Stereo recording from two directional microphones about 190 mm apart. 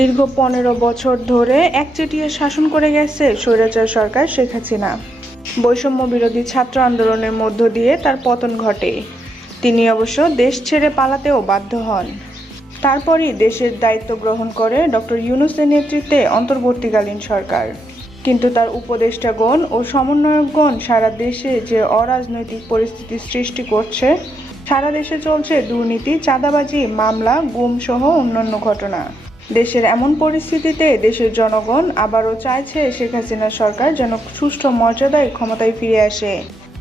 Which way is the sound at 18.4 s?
25° left (ahead or behind).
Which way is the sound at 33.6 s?
20° left (ahead or behind).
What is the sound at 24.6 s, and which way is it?
A woman's voice, 25° left (ahead or behind).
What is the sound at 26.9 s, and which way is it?
A woman's voice, 20° left (ahead or behind).